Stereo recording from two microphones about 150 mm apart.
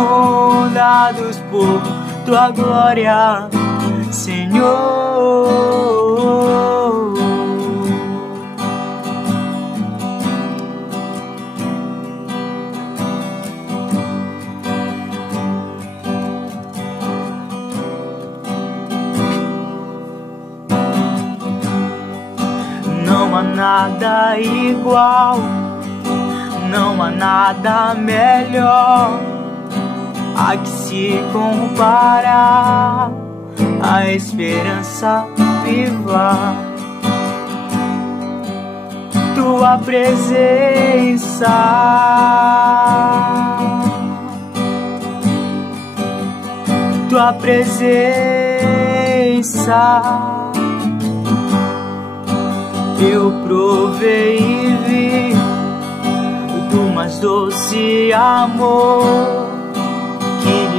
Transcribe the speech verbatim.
dados por tua glória, Senhor. Não há nada igual, não há nada melhor a que se comparar a esperança viva. Tua presença, tua presença. Eu provei e vi do mais doce amor que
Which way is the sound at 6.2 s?
30° right (ahead or behind).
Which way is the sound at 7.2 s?
20° right (ahead or behind).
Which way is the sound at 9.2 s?
20° right (ahead or behind).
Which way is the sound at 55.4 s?
25° right (ahead or behind).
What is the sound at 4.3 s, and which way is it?
Music, 5° left (ahead or behind).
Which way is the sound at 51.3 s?
20° right (ahead or behind).